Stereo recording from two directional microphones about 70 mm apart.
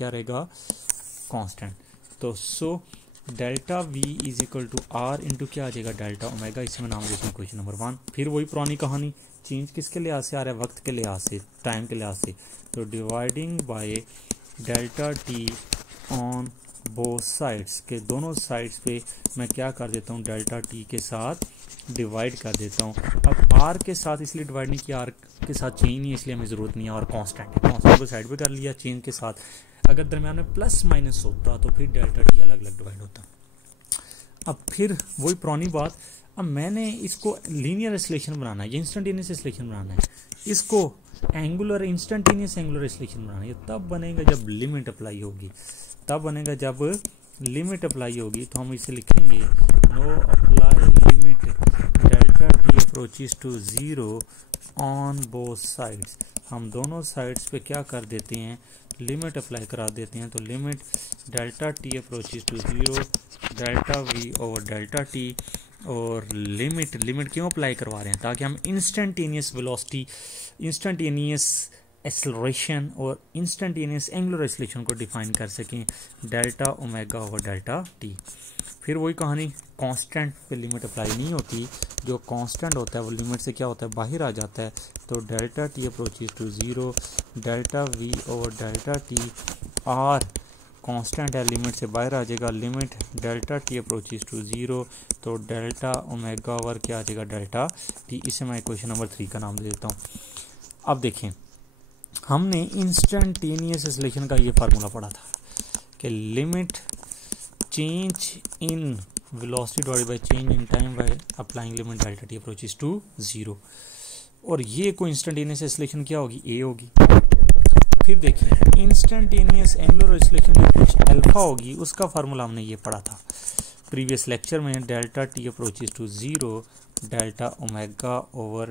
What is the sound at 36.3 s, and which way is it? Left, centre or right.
Speech, left.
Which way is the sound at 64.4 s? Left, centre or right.
Left.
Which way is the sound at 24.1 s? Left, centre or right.
Left.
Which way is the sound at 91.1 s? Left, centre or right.
Left.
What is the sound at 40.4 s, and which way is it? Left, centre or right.
Speech, left.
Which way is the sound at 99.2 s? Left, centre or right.
Left.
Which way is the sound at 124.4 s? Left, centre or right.
Centre.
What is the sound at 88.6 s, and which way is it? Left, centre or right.
Speech, left.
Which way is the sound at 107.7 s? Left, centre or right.
Centre.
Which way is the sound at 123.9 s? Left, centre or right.
Left.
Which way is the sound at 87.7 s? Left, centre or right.
Left.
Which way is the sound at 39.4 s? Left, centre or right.
Centre.